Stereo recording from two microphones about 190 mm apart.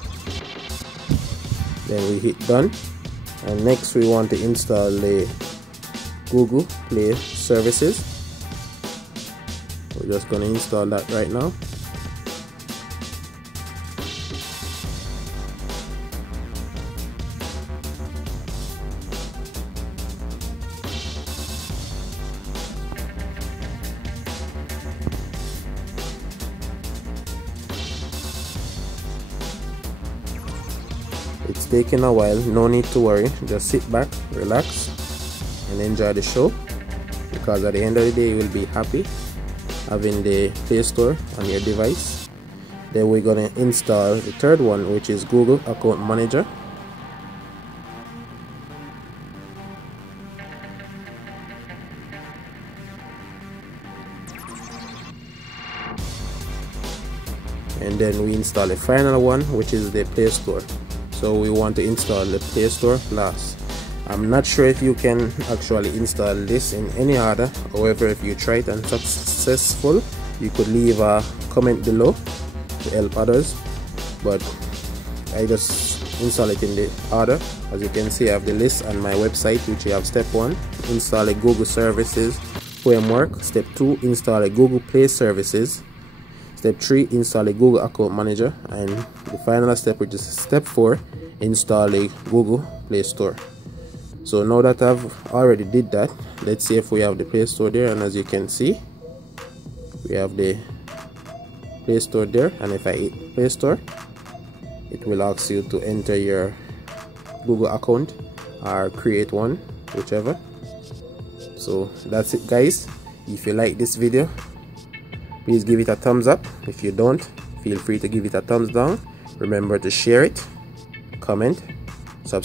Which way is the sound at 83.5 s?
20° right (ahead or behind).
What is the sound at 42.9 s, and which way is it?
Speech, 20° right (ahead or behind).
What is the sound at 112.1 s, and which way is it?
Speech, 20° right (ahead or behind).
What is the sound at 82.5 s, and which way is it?
Music, centre (ahead or behind).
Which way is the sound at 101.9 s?
20° right (ahead or behind).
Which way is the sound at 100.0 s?
20° right (ahead or behind).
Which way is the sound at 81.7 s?
15° right (ahead or behind).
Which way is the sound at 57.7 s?
20° right (ahead or behind).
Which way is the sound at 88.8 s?
Centre (ahead or behind).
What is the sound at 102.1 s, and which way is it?
Speech, 20° right (ahead or behind).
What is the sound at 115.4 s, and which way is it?
Speech, 15° right (ahead or behind).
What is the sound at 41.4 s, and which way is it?
Speech, centre (ahead or behind).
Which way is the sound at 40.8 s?
20° right (ahead or behind).